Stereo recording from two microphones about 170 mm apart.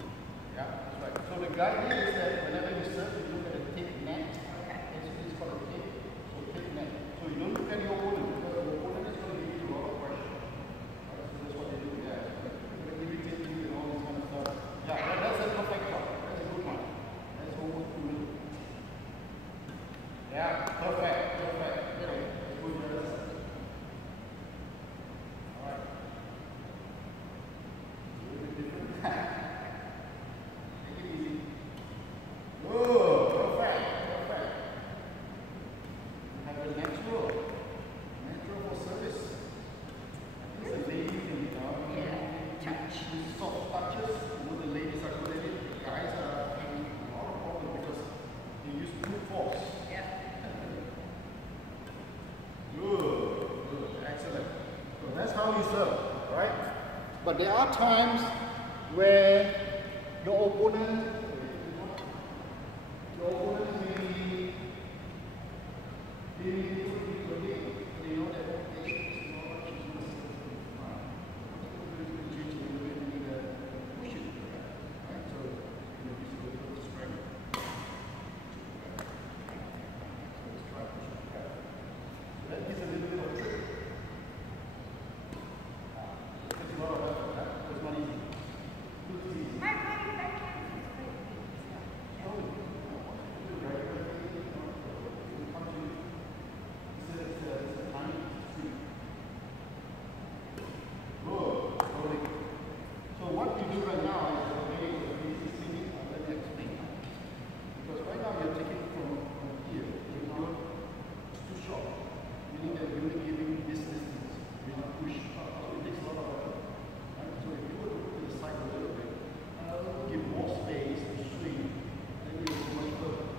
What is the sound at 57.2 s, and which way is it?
Speech, 30° right (ahead or behind).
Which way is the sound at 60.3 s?
15° right (ahead or behind).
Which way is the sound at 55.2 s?
15° right (ahead or behind).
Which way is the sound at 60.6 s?
15° right (ahead or behind).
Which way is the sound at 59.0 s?
15° right (ahead or behind).